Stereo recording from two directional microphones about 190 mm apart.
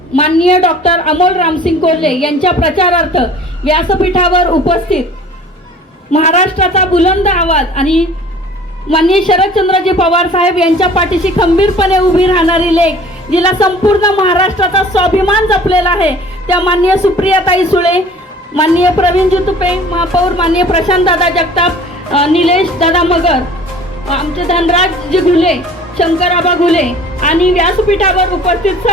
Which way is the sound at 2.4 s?
30° left (ahead or behind).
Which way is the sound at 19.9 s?
25° left (ahead or behind).